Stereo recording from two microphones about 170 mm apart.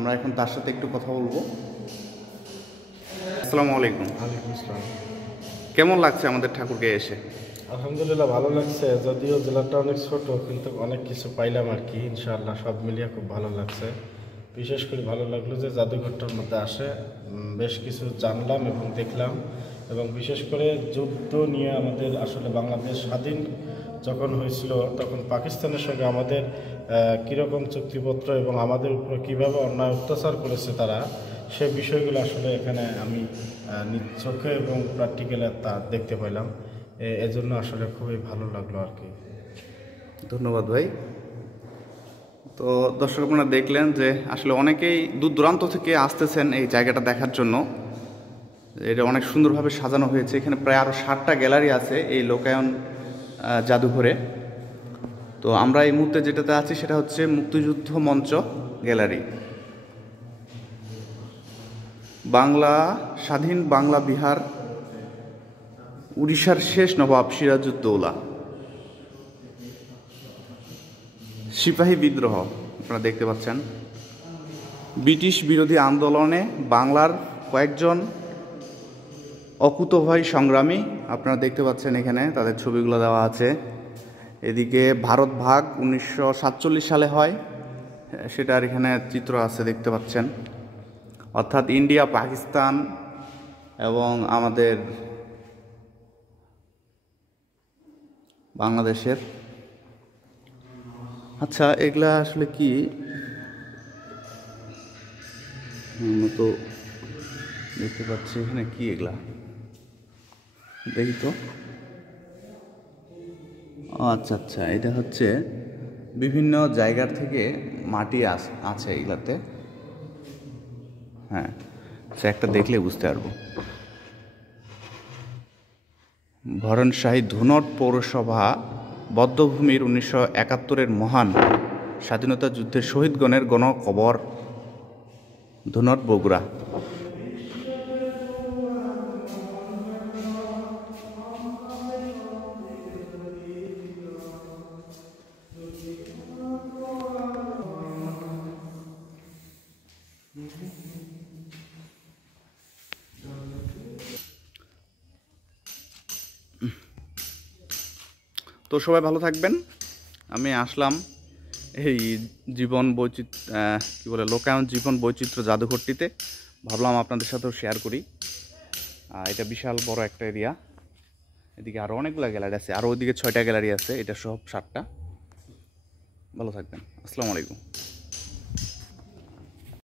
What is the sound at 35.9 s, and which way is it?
A man's voice, 5° right (ahead or behind).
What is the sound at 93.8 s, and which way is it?
Speech, 25° right (ahead or behind).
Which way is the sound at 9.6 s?
5° right (ahead or behind).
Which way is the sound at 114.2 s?
25° left (ahead or behind).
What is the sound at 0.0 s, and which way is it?
A man's voice, 20° right (ahead or behind).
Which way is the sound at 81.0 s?
20° right (ahead or behind).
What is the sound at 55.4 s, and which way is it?
A man's voice, 5° left (ahead or behind).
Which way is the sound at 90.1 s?
5° right (ahead or behind).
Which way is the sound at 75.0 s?
35° right (ahead or behind).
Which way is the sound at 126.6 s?
5° right (ahead or behind).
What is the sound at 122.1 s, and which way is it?
Speech, 10° right (ahead or behind).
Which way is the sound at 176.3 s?
Centre (ahead or behind).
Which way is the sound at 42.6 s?
20° right (ahead or behind).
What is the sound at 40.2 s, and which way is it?
A man's voice, 20° right (ahead or behind).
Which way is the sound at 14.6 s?
Centre (ahead or behind).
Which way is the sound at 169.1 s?
10° right (ahead or behind).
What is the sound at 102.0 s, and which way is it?
Speech, 20° right (ahead or behind).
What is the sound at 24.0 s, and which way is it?
A man's voice, centre (ahead or behind).